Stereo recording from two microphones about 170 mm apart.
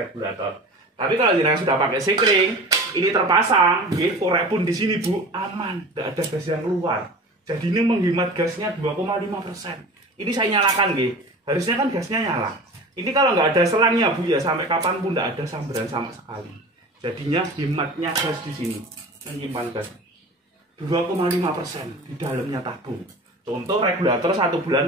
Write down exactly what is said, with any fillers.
regulator. Tapi kalau jenengan sudah pakai sekring, ini terpasang, korek pun di sini Bu, aman, tidak ada gas yang keluar. Jadi ini menghemat gasnya dua koma lima persen. Ini saya nyalakan, G. Harusnya kan gasnya nyala. Ini kalau nggak ada selangnya Bu ya, sampai kapanpun tidak ada sambaran sama sekali. Jadinya hematnya gas di sini, menyimpan gas dua koma lima persen di dalamnya tabung. Contoh regulator satu bulan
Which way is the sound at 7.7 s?
25° right (ahead or behind).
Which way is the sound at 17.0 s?
30° right (ahead or behind).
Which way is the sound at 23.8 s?
25° right (ahead or behind).